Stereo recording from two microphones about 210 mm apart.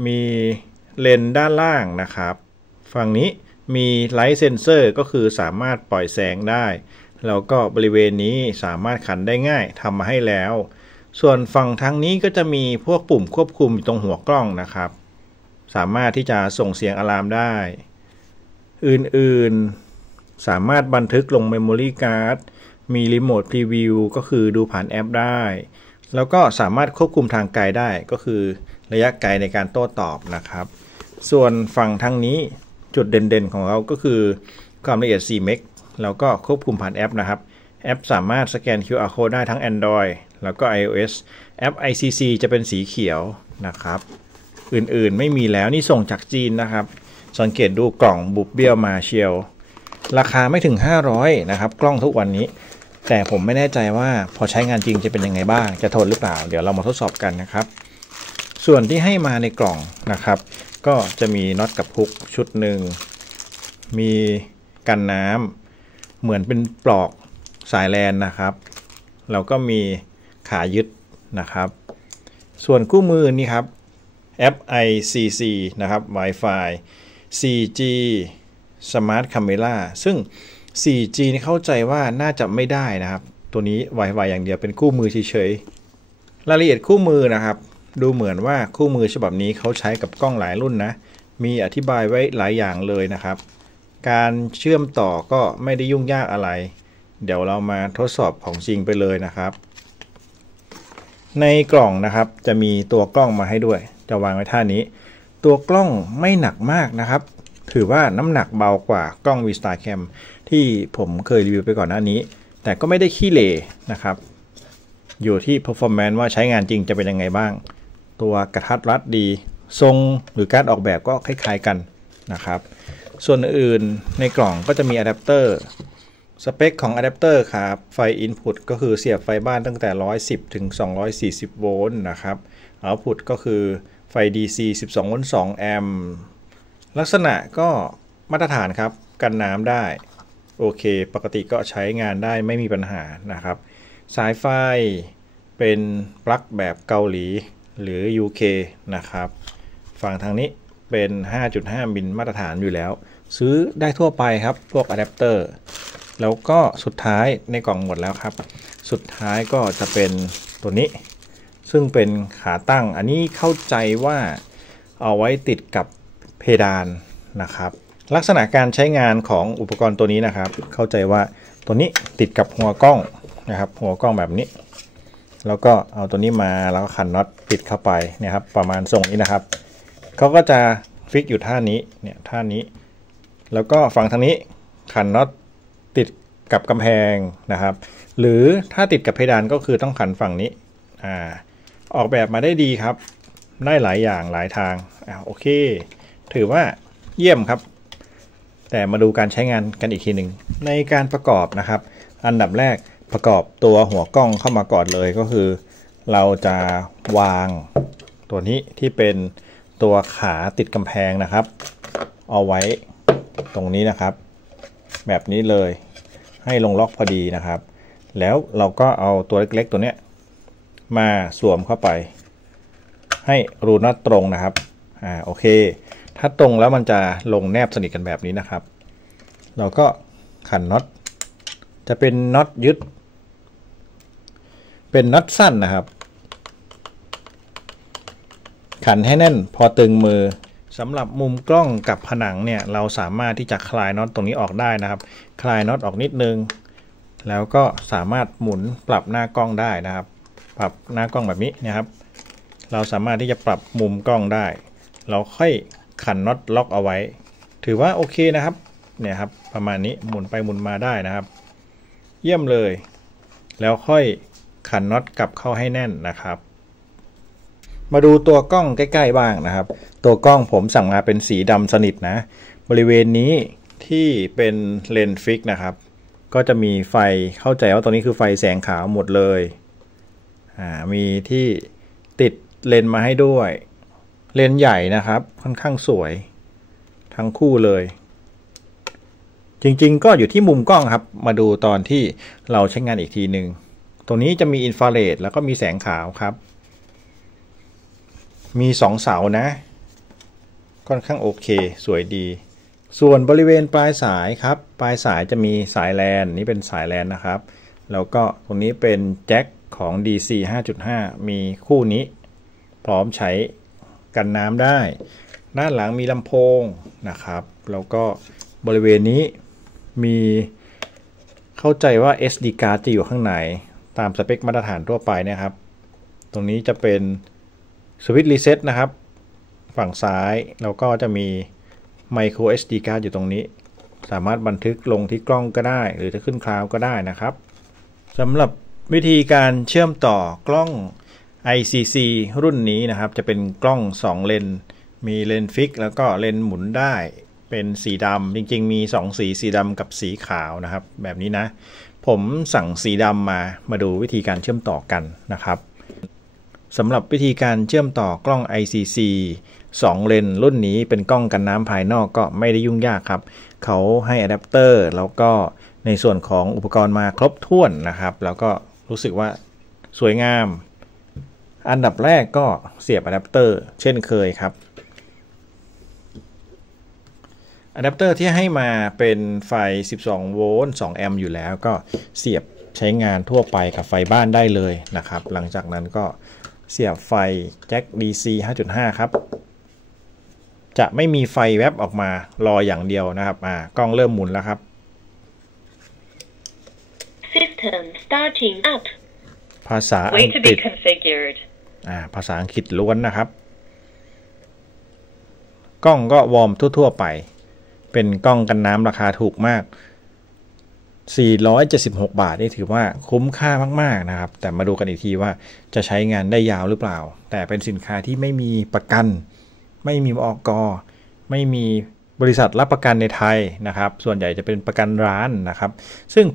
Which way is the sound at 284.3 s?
5° left (ahead or behind).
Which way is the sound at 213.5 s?
15° left (ahead or behind).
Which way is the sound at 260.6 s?
Centre (ahead or behind).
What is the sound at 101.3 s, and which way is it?
Speech, centre (ahead or behind).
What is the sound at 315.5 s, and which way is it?
Speech, centre (ahead or behind).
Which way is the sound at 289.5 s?
10° left (ahead or behind).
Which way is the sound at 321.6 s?
5° left (ahead or behind).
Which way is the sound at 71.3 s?
10° left (ahead or behind).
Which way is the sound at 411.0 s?
20° left (ahead or behind).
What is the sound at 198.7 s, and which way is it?
Speech, 5° left (ahead or behind).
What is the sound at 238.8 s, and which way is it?
Speech, 25° left (ahead or behind).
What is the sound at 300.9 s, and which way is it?
Speech, centre (ahead or behind).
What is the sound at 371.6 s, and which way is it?
Speech, 10° left (ahead or behind).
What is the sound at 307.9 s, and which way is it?
Speech, 15° left (ahead or behind).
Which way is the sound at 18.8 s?
10° left (ahead or behind).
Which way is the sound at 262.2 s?
Centre (ahead or behind).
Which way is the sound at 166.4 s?
10° left (ahead or behind).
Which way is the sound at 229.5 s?
20° left (ahead or behind).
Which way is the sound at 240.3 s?
5° left (ahead or behind).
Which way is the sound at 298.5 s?
5° left (ahead or behind).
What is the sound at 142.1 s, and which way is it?
Speech, centre (ahead or behind).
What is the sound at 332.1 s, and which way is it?
Speech, 5° left (ahead or behind).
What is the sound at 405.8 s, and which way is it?
Speech, 5° left (ahead or behind).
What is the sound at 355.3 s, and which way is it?
Speech, 10° left (ahead or behind).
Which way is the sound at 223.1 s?
10° left (ahead or behind).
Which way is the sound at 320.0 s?
10° left (ahead or behind).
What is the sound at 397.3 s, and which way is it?
Speech, 15° left (ahead or behind).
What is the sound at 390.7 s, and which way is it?
Speech, 5° left (ahead or behind).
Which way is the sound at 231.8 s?
15° left (ahead or behind).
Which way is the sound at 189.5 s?
5° left (ahead or behind).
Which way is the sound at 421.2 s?
5° left (ahead or behind).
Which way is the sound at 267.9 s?
Centre (ahead or behind).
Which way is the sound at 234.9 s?
20° left (ahead or behind).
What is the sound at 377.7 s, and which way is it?
Speech, 5° left (ahead or behind).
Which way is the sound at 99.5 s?
20° left (ahead or behind).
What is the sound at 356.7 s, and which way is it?
Speech, 10° left (ahead or behind).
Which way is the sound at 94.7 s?
Centre (ahead or behind).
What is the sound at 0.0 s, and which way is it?
A man's voice, 5° left (ahead or behind).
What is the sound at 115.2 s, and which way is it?
Speech, 10° left (ahead or behind).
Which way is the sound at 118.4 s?
15° left (ahead or behind).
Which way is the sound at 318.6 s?
10° left (ahead or behind).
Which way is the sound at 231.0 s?
Centre (ahead or behind).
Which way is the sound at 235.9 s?
5° left (ahead or behind).